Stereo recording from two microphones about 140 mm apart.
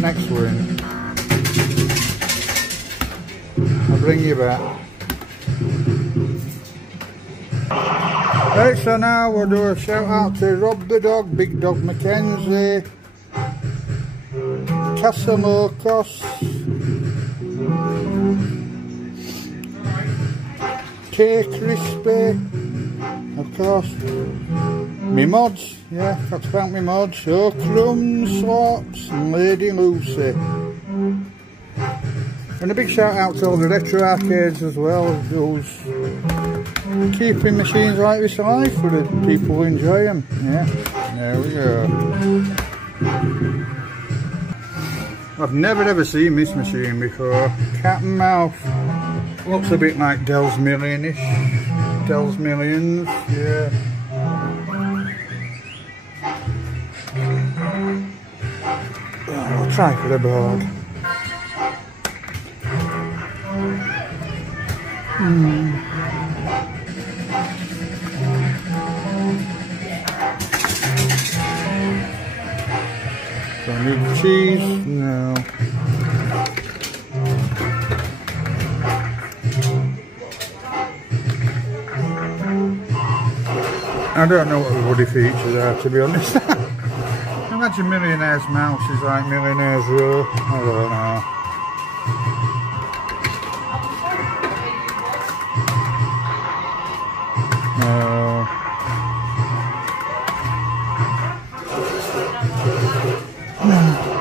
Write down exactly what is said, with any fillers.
Next we're in. I'll bring you back. Right, so now we'll do a shout out to Rob the Dog, Big Dog Mackenzie, Casamocos, K Crispy, of course, me mods, yeah, talked about me mods, Oh Crumbs, Swaps, and Lady Lucy. And a big shout out to all the retro arcades as well, who's keeping machines like this alive for the people who enjoy them. Yeah, there we go. I've never ever seen this machine before. Cat and Mouse. Looks a bit like Del's Million-ish. Del's Millions, yeah. Oh, I'll try for the board. Hmm. Do I need cheese? No. I don't know what the woody features are, to be honest. Imagine Millionaire's Mouse is like Millionaire's Row. I don't know. No.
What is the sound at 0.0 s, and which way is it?
Speech, 25° right (ahead or behind).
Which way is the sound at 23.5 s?
35° right (ahead or behind).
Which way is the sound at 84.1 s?
10° right (ahead or behind).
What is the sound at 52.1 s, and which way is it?
Speech, 15° right (ahead or behind).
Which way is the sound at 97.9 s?
30° right (ahead or behind).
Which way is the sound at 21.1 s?
35° right (ahead or behind).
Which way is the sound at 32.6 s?
20° right (ahead or behind).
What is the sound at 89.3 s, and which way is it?
Speech, 30° right (ahead or behind).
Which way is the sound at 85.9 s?
25° right (ahead or behind).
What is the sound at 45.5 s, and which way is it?
A man's voice, 10° right (ahead or behind).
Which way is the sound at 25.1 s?
35° right (ahead or behind).